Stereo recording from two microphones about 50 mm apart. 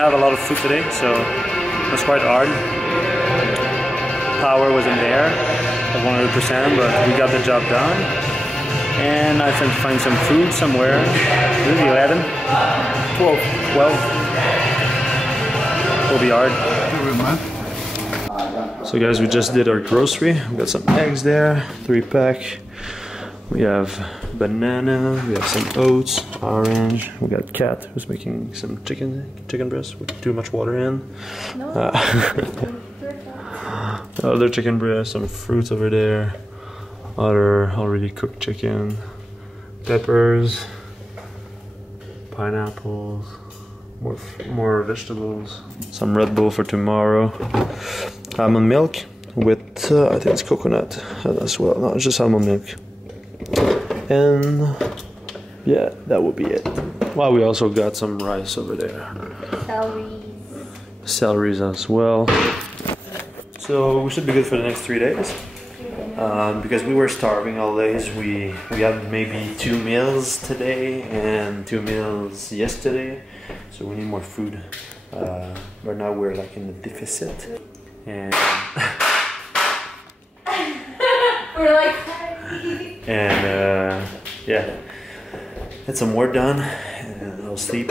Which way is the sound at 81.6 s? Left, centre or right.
Centre.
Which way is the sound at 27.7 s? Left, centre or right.
Right.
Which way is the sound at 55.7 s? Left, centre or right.
Centre.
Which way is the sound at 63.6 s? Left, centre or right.
Centre.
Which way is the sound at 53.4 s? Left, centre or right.
Centre.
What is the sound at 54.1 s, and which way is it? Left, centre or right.
Speech, centre.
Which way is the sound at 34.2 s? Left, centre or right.
Centre.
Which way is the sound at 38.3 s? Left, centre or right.
Centre.